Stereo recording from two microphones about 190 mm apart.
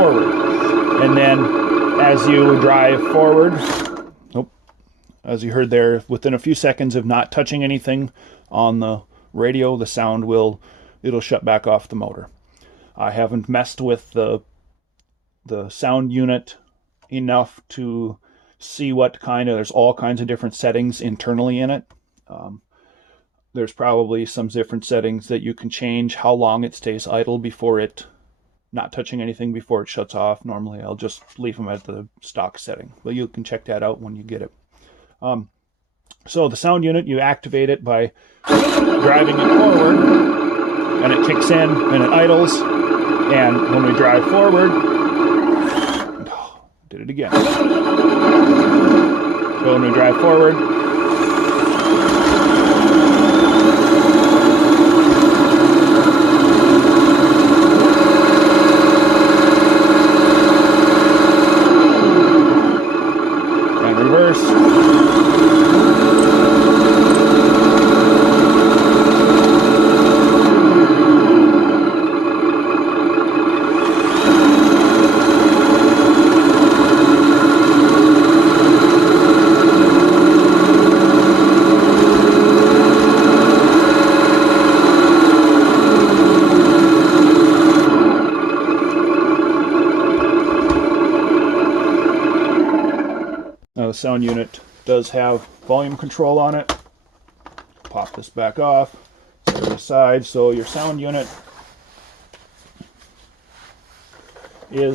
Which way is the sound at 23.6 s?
45° right (ahead or behind).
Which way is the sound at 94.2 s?
45° right (ahead or behind).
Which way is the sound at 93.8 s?
50° right (ahead or behind).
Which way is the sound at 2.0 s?
45° right (ahead or behind).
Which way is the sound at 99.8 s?
45° right (ahead or behind).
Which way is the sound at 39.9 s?
Centre (ahead or behind).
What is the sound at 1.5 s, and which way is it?
Vehicle, centre (ahead or behind).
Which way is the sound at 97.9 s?
40° right (ahead or behind).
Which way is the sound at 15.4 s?
45° right (ahead or behind).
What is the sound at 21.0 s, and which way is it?
Speech, 45° right (ahead or behind).